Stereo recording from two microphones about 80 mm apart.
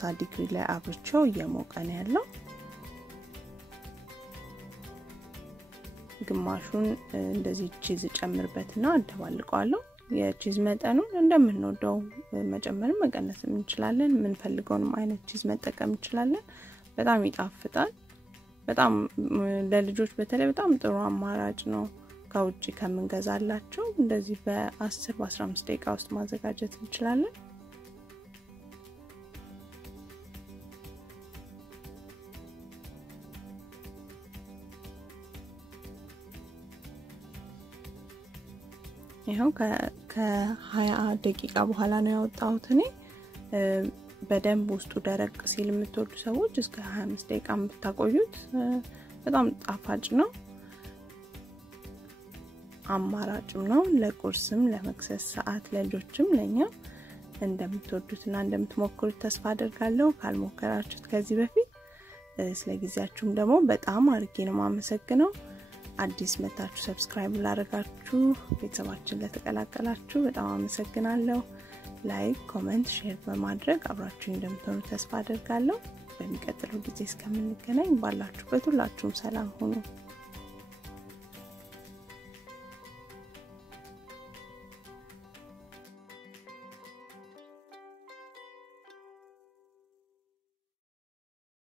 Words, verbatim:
ዲግሪ ላይ አብርቸው እየሞቀ ነው ያለው ግማሹን እንደዚህ ቺዝ ጨምርበትና አደባልቀዋለሁ የቺዝ መጠኑን እንደምንወደው መጨመር መቀነስ እንችላለን ምን ፈልገውንም አይነት ቺዝ መጠቀም እንችላለን በጣም ይጣፍጣል በጣም ለልጆች በተለይ በጣም ጥሩ አማራጭ ነው ከውጪ ከምንገዛላቸው እንደዚህ በ10 በ15 ደቂቃ ውስጥ ማዘጋጀት እንችላለን ይሄው ከ20 ደቂቃ በኋላ ነው ያወጣሁት እኔ በደንብ ውስጡ ደረቅ ሲል የምትወዱ ሰዎች እስከ ሃያ አምስት ደቂቃ ብታቆዩት በጣም ጣፋጭ ነው አማራጭም ነው ለቁርስም ለመክሰስ ሰዓት ለልጆችም ለኛ እንደምትወዱትና እንደምትሞክሩት ተስፋ አደርጋለሁ ካልሞከራችሁት ከዚህ በፊት ስለጊዜያችሁም ደግሞ በጣም አርጌ ነው ማመሰግነው አዲስ መታችሁ ሰብስክራይብ ላደርጋችሁ ቤተሰባችን ለተቀላቀላችሁ በጣም አመሰግናለሁ ላይክ ኮሜንት ሼር በማድረግ አብራችሁ እንደምትሆኑ ተስፋ አደርጋለሁ በሚቀጥለው ጊዜ እስከምንገናኝ ባላችሁበት ሁላችሁም ሰላም ሁኑ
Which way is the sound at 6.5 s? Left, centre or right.
Right.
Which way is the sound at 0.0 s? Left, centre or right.
Right.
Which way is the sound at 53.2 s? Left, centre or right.
Right.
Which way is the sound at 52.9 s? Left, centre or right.
Centre.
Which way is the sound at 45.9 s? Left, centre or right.
Right.